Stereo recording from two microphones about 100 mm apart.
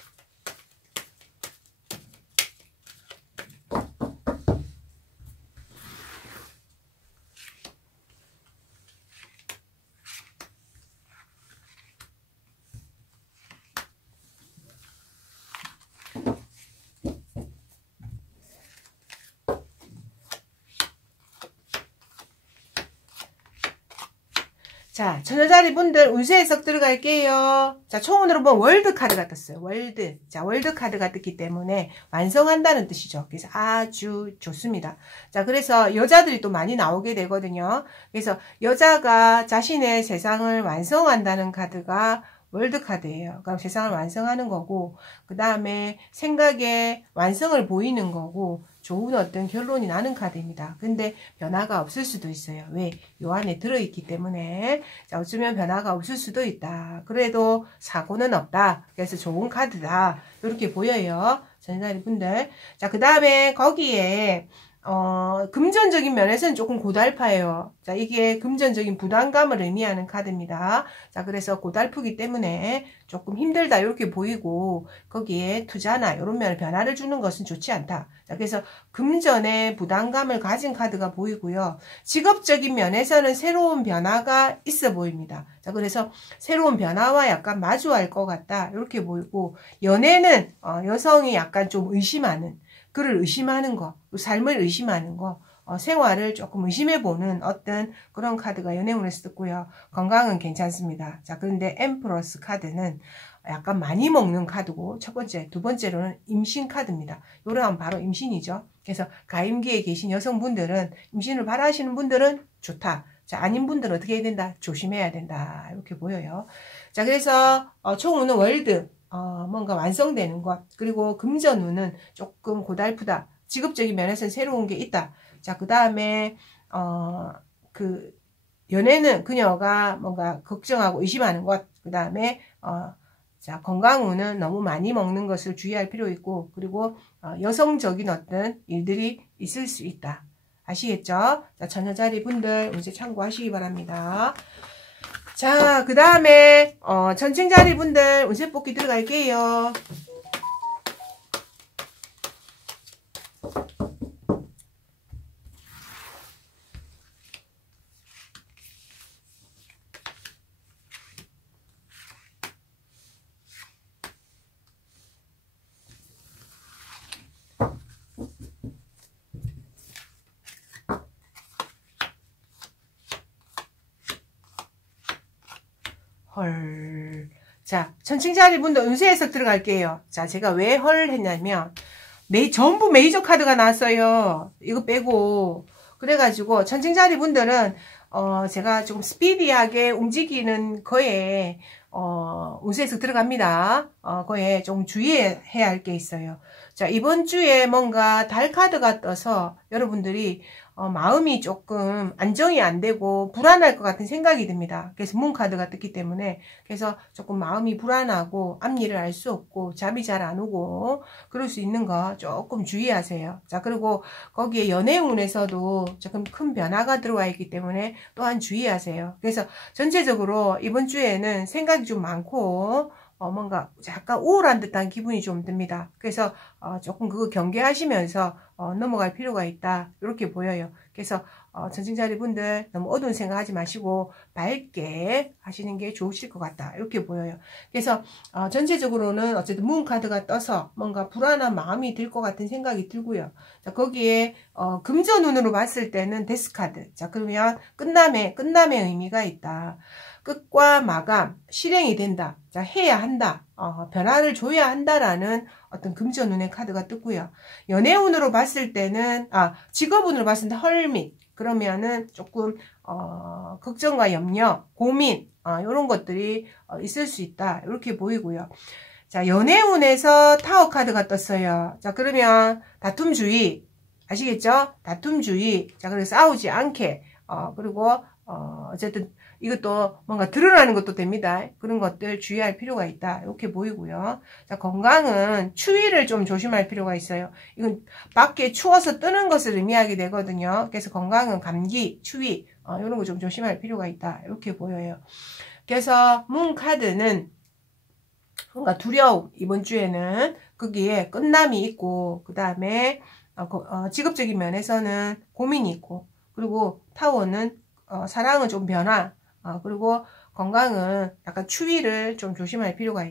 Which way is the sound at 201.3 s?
25° left (ahead or behind).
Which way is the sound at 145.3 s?
45° left (ahead or behind).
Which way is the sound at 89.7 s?
25° left (ahead or behind).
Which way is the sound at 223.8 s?
25° left (ahead or behind).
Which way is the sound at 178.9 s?
30° left (ahead or behind).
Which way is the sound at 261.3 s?
35° left (ahead or behind).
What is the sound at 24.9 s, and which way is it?
Speech, 35° left (ahead or behind).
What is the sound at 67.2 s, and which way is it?
A woman's voice, 35° left (ahead or behind).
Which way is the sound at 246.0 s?
30° left (ahead or behind).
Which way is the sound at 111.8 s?
30° left (ahead or behind).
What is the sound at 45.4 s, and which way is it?
Speech, 30° left (ahead or behind).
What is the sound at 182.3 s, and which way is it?
Speech, 20° left (ahead or behind).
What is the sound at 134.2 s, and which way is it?
Speech, 30° left (ahead or behind).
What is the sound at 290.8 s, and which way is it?
Speech, 30° left (ahead or behind).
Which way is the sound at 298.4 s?
30° left (ahead or behind).